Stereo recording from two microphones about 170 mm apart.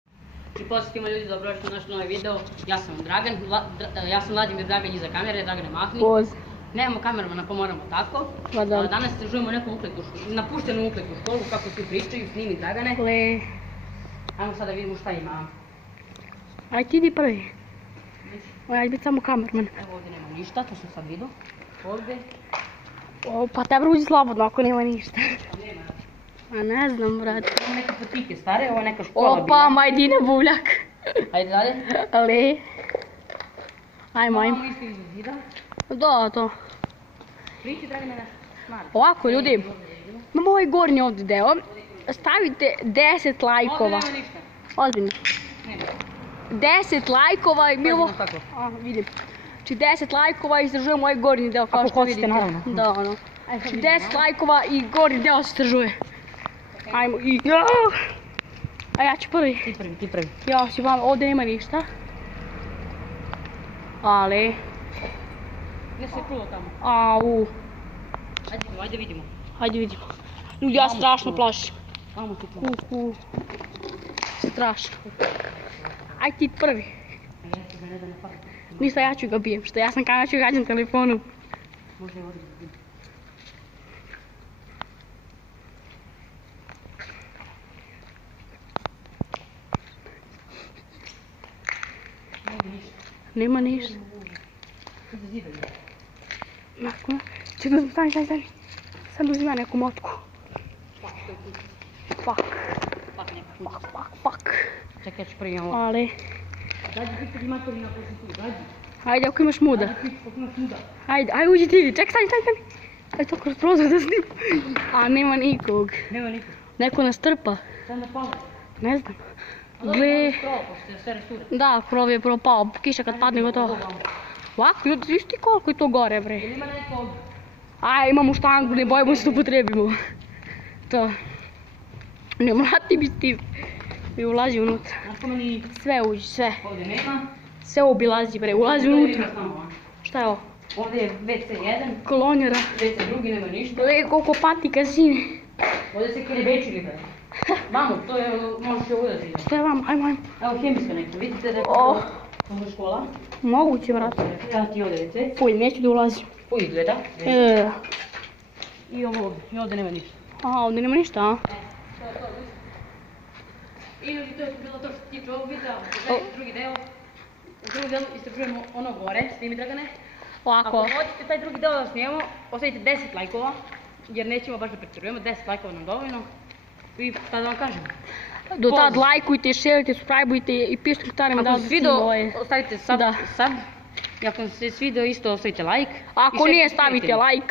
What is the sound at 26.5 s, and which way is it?
A woman's voice, 55° left (ahead or behind).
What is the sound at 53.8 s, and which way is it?
Speech, 30° left (ahead or behind).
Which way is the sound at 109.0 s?
50° left (ahead or behind).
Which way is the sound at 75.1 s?
65° left (ahead or behind).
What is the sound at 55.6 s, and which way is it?
Speech, 55° left (ahead or behind).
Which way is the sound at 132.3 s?
65° left (ahead or behind).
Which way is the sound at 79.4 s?
60° left (ahead or behind).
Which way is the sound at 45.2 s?
70° left (ahead or behind).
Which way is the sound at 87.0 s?
75° left (ahead or behind).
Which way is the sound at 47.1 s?
25° left (ahead or behind).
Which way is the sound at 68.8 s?
40° right (ahead or behind).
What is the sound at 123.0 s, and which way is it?
A woman's voice, 30° left (ahead or behind).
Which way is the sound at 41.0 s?
25° left (ahead or behind).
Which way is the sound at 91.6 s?
60° left (ahead or behind).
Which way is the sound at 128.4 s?
60° left (ahead or behind).